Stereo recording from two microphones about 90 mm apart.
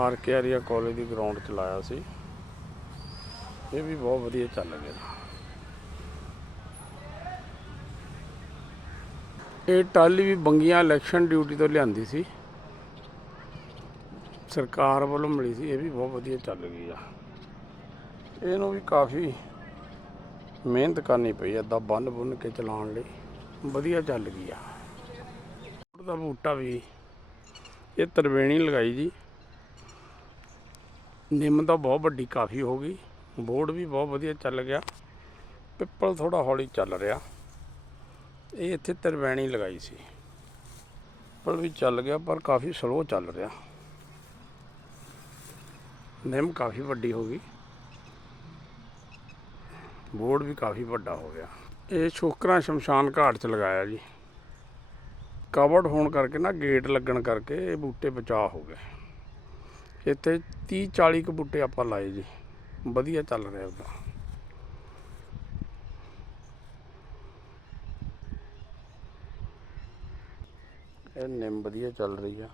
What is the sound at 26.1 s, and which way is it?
Speech, 5° left (ahead or behind).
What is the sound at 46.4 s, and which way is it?
Speech, 5° left (ahead or behind).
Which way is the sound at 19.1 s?
35° right (ahead or behind).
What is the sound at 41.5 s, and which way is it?
Speech, 10° right (ahead or behind).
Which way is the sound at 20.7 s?
25° right (ahead or behind).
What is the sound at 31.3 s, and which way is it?
Speech, centre (ahead or behind).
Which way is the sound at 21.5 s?
10° right (ahead or behind).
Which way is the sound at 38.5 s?
5° left (ahead or behind).